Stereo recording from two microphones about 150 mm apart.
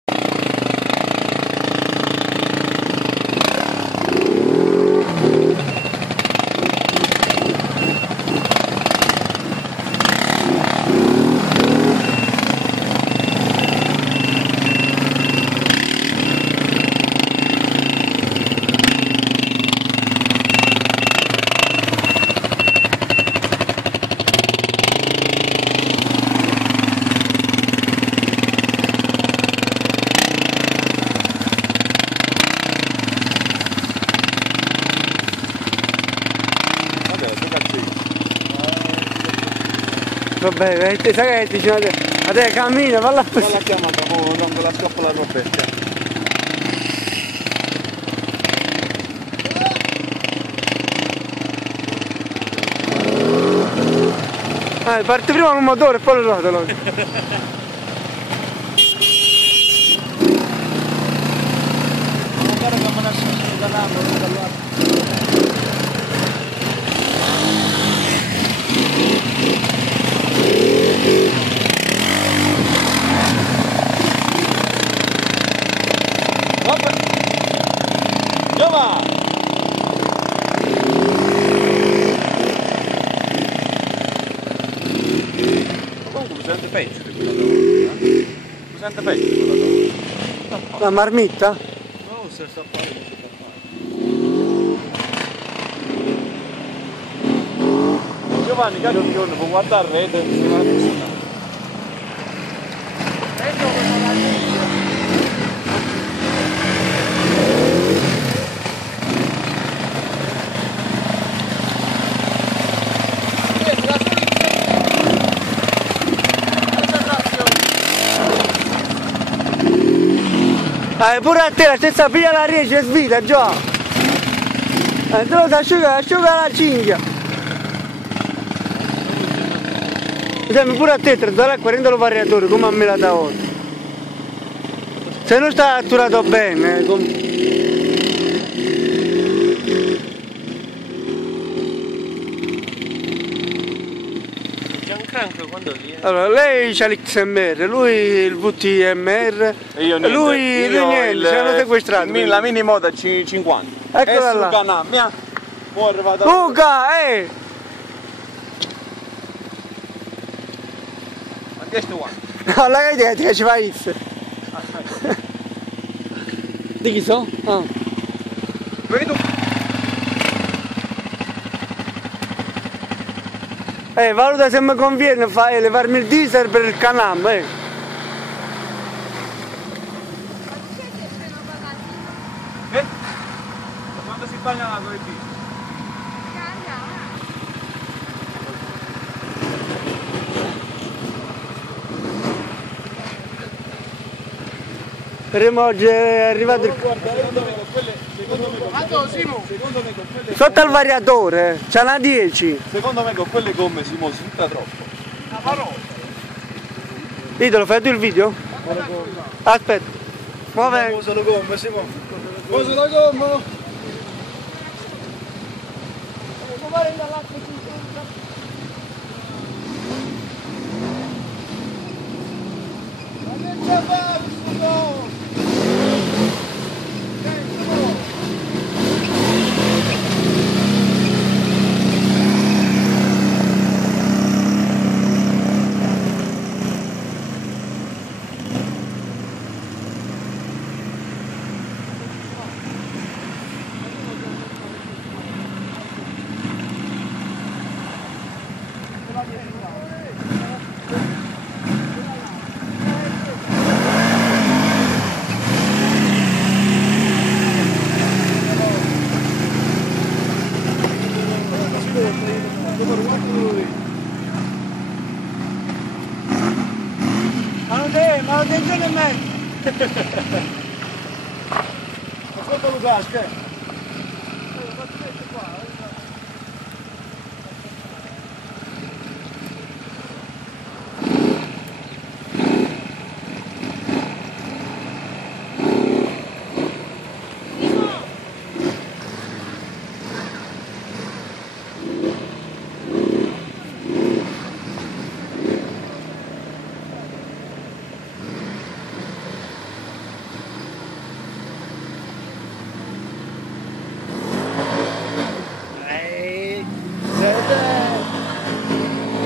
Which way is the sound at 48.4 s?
10° right (ahead or behind).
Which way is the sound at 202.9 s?
35° left (ahead or behind).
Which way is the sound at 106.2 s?
5° left (ahead or behind).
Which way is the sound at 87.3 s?
55° right (ahead or behind).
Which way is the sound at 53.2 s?
20° right (ahead or behind).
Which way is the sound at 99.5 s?
45° right (ahead or behind).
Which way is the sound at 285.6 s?
40° left (ahead or behind).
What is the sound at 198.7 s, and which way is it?
Speech, 25° left (ahead or behind).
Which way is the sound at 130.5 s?
10° left (ahead or behind).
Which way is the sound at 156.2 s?
20° right (ahead or behind).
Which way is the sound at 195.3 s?
15° left (ahead or behind).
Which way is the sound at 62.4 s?
35° right (ahead or behind).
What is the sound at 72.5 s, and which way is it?
Vehicle, 35° right (ahead or behind).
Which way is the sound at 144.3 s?
40° right (ahead or behind).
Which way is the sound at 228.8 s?
5° right (ahead or behind).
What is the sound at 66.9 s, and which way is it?
Vehicle, 35° right (ahead or behind).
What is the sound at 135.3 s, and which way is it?
Speech, 5° left (ahead or behind).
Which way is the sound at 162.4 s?
20° right (ahead or behind).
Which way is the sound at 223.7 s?
65° left (ahead or behind).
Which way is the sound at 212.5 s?
45° left (ahead or behind).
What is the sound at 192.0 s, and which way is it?
Vehicle, 20° left (ahead or behind).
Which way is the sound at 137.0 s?
80° right.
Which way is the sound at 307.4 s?
15° left (ahead or behind).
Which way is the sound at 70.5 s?
55° left (ahead or behind).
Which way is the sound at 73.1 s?
10° right (ahead or behind).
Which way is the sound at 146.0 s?
Centre (ahead or behind).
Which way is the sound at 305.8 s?
80° right.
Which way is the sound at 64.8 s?
30° right (ahead or behind).